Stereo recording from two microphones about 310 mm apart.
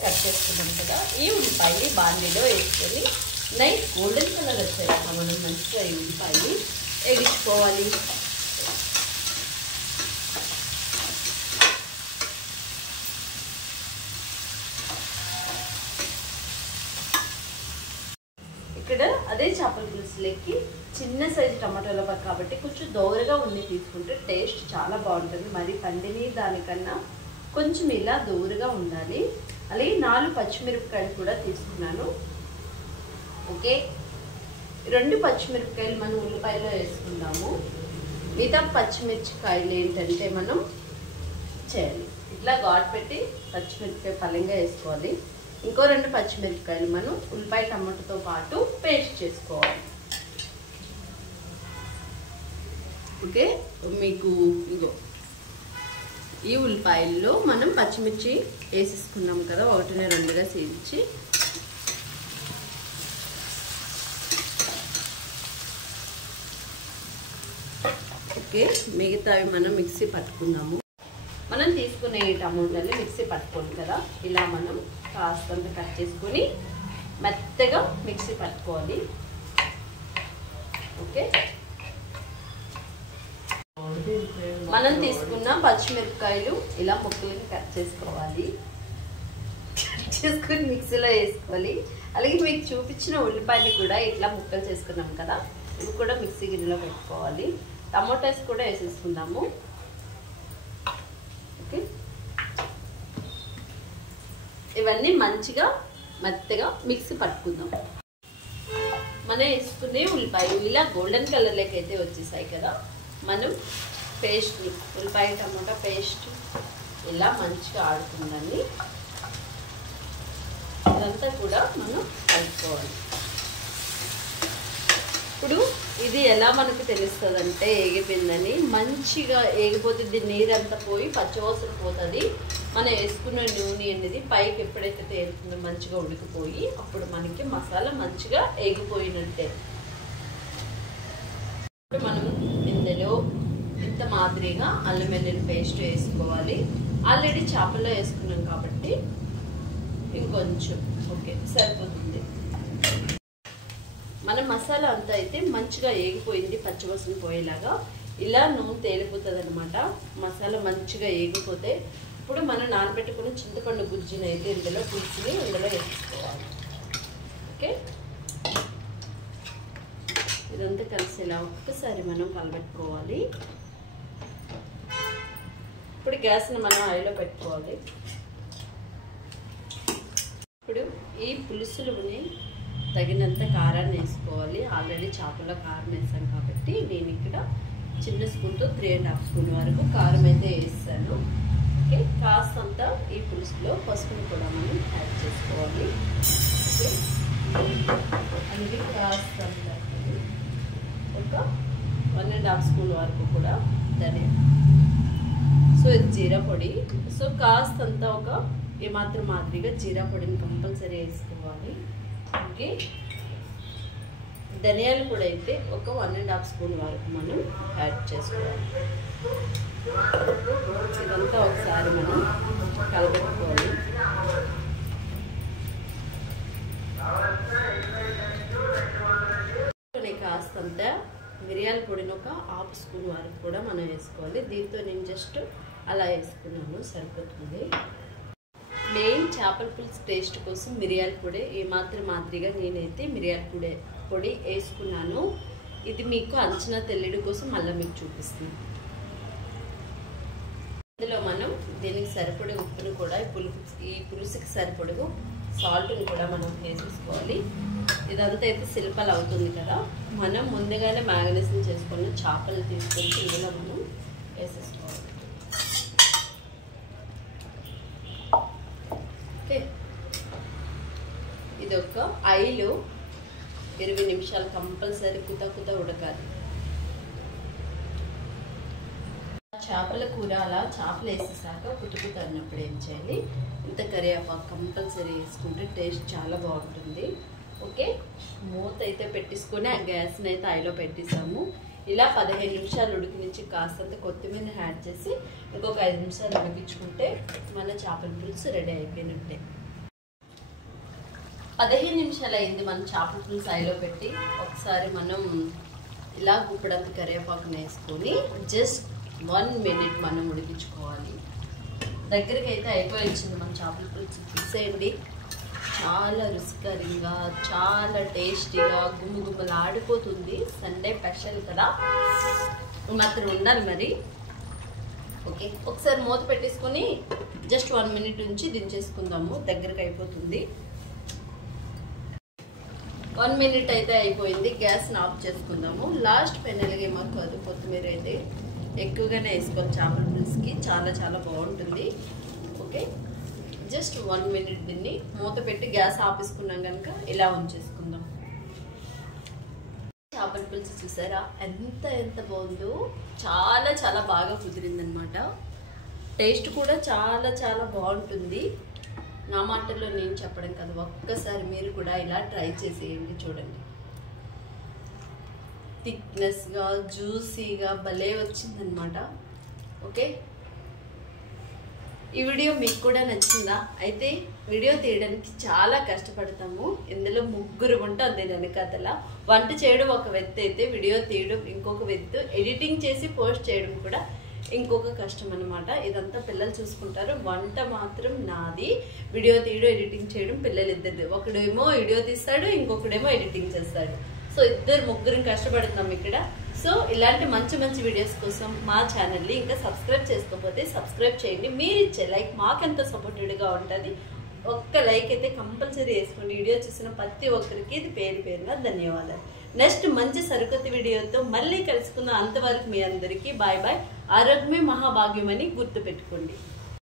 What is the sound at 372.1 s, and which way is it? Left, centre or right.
A woman's voice, centre.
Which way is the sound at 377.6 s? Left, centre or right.
Right.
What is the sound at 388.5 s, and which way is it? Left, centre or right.
A woman's voice, right.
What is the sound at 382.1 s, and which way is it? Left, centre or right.
A woman's voice, right.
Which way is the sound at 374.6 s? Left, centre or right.
Right.